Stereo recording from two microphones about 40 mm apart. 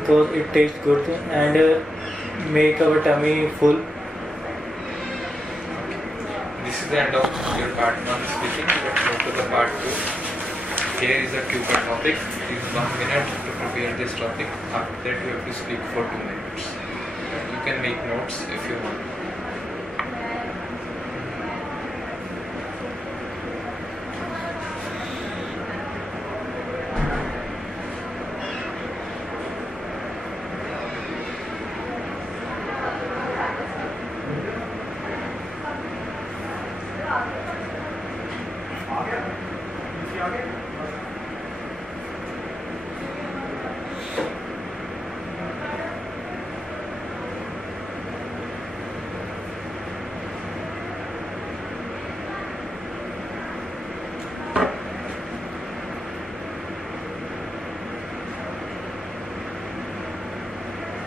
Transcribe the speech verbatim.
because it tastes good and uh, make our tummy full. This is the end of your part one speaking. Let's move to the part two. Here is the Q card topic. It is one minute to prepare this topic. After that you have to speak for two minutes. You can make notes if you want.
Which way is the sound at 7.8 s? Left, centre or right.
Right.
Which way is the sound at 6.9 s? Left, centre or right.
Centre.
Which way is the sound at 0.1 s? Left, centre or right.
Centre.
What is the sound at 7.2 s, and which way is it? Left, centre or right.
Speech, centre.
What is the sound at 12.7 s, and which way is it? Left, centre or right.
Speech, centre.